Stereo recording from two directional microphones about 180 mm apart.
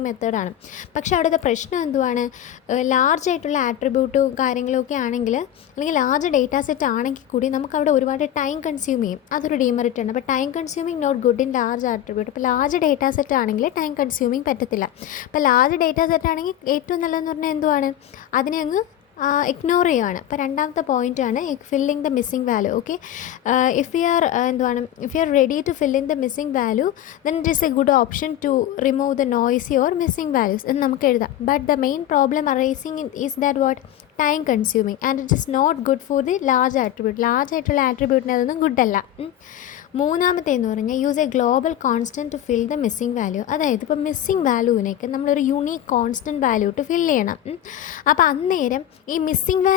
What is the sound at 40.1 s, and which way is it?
A woman's voice, 45° left (ahead or behind).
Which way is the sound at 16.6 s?
50° left (ahead or behind).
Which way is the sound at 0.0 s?
45° left (ahead or behind).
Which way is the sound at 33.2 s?
45° left (ahead or behind).